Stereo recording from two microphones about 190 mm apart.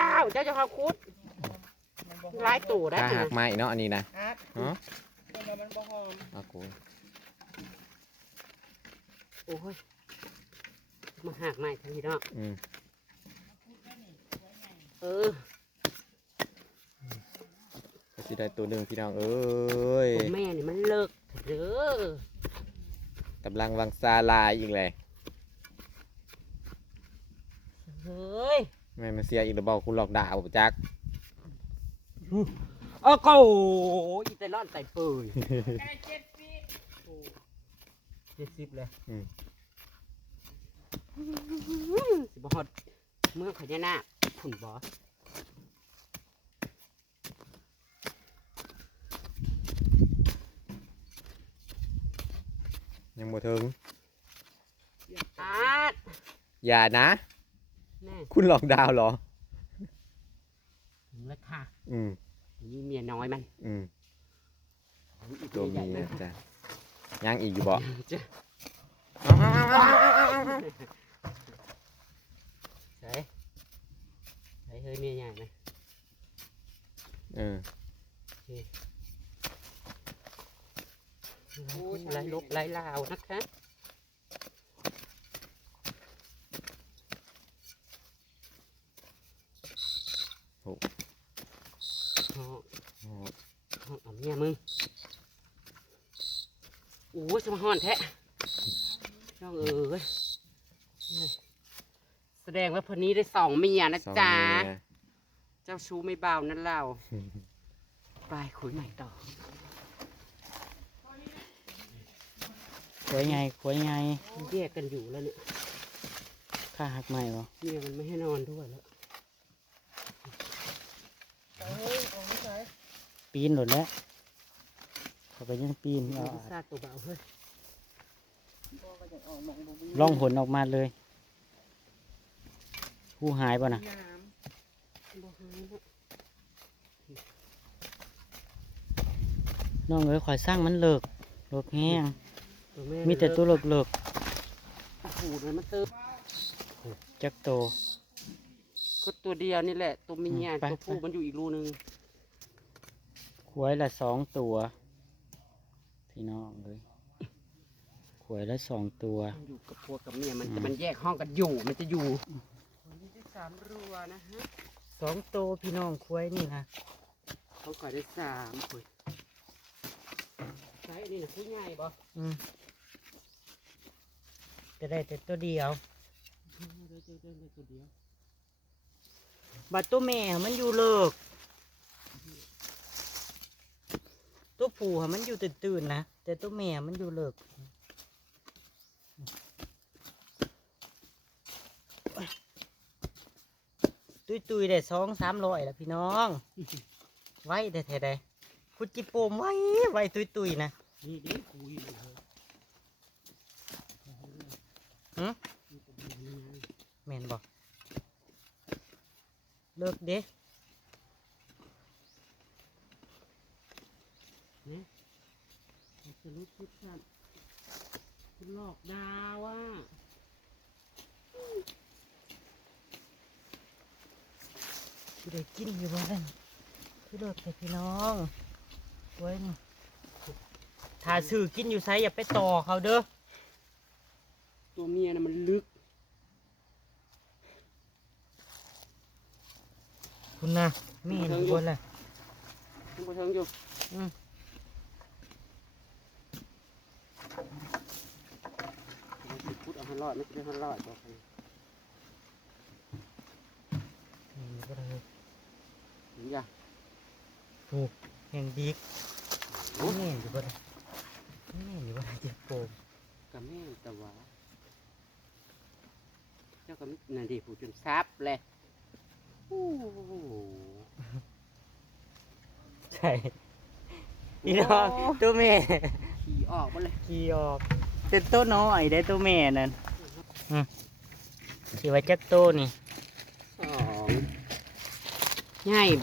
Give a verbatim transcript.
าวเจ้าจะเขาคุดลายตู่ได้หักไม้เนาะอันนี้นะเนาะมันบ่หอมอ่ะกูโอ้ยมาหักไม้ทันทีเนาะเออสิได้ตัวหนึ่งพี่น้องเอ้ยแม่นี่มันเลิกเด้อกำลังวางซาลายอีกเลยเฮ้ยแม่มันเสียอีกหรือเปล่าคุณหลอกด่าผมจักเออโก้ยแต่ร้อนใส่ปืนเจ็ดสิบเจ็ดสิบเลยสิบหดเมื่อขยันหน้าขุนบอสยังบ่ถึงอย่านะคุณหลอกดาวเหรอถึงแล้วค่ะอืมนี่เมียน้อยมันอืมตัวเมียจ้ะยังอีกอยู่บ่ใช่ใช่เฮ้ยเมียใหญ่ไหมเออไล่ลบไล่ลาวนะคะโอ้โหเอาเนี่ยมึงโอ้ยสมหอนแท้น้องเอ๋ยแสดงว่าพอนี้ได้สองเมียนะจ๊ะเจ้าชู้ไม่เบานั่นเราไปคุยใหม่ต่อคุยไงคุยไงแยกกันอยู่แล้วเนี่ยข้าหักใหม่เหรอเนี่ยมันไม่ให้นอนด้วยแล้วปีนหมดแล้วเขาไปยังปีนเอาซาตัวเบาเฮ้ยล่องหนออกมาเลยผู้หายป่ะนะน้องเอ๋ยคอยสร้างมันเลิกเลิกแห้งมีแต่ตัวเลิกเลิกจักโตก็ตัวเดียวนี่แหละตัวเมียตัวผู้มันอยู่อีกรูนึงขวยละสองตัวพี่น้องเลยขวยละสองตัวอยู่กับพวกกับเมียมันมันแยกห้องกันอยู่มันจะอยู่นี่ได้สามรัวนะฮะสองตัวพี่น้องขวยนี่นะเขาขายได้สามขวยใช่นี่นะผู้ใหญ่บ่อืมจะได้แต่ตัวเดียวได้ได้ได้ตัวเดียวบัดตัวแม่มันอยู่เลิกตัวผู้มันอยู่ตื่นๆนะแต่ตัวแม่มันอยู่เลิกตุยๆได้สองสามร้อยแล้วพี่น้องไว้แต่แท้ได้คุณจิโปมไว้ไว้ตุยๆนะนี่นี่คุยเลยหืมแม่นบอกเลิกเด้เนี่ยจะรู้ชุดสัตว์คุณหลอกดาวอ่ะที่ได้กินอยู่บ้านที่เลิกแต่พี่น้องไว้นี่ถ้าสื่อกินอยู่ไซอย่าไปต่อเขาเด้อตัวเมียน่ะมันลึกคุณนะมีหนึ่งคนเลยคุณผู้ชมอยู่อืมพูดเอาหันรอดไม่ใช่หันรอดบอกเลยนี่ก็ได้เห็นยังโอ้แห่งดีกแม่อยู่บ่ได้แม่อยู่บ่ได้เจ็บโป่งกับแม่แต่ว่าเจ้าก็นั่นดีผู้จนซับเลยใช่พี่น้องตัวแม่ขี่ออกมาเลยขี่ออกเป็นตัวน้อยได้ตัวแม่นั่นขี่ไว้จักตัวนี่สองง่าย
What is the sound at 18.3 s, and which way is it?
Speech, 15° left (ahead or behind).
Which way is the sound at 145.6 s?
10° left (ahead or behind).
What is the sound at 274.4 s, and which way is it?
Speech, 10° right (ahead or behind).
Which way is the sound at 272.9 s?
10° right (ahead or behind).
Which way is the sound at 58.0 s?
5° right (ahead or behind).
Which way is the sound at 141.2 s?
5° left (ahead or behind).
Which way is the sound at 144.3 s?
10° left (ahead or behind).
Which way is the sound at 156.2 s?
5° left (ahead or behind).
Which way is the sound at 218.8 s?
30° left (ahead or behind).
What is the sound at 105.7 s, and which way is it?
Speech, centre (ahead or behind).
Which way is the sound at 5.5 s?
50° left (ahead or behind).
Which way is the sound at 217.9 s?
15° left (ahead or behind).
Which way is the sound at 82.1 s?
Centre (ahead or behind).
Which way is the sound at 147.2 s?
10° left (ahead or behind).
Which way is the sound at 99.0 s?
Centre (ahead or behind).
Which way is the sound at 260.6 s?
5° left (ahead or behind).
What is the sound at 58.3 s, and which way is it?
Speech, 15° left (ahead or behind).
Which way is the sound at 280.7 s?
65° right (ahead or behind).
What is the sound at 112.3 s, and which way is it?
Speech, centre (ahead or behind).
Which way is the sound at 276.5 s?
10° left (ahead or behind).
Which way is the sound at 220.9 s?
25° left (ahead or behind).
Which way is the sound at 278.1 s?
15° right (ahead or behind).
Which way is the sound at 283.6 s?
50° right (ahead or behind).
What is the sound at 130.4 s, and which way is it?
Speech, 5° left (ahead or behind).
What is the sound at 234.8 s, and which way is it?
Speech, 30° left (ahead or behind).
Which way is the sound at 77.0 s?
Centre (ahead or behind).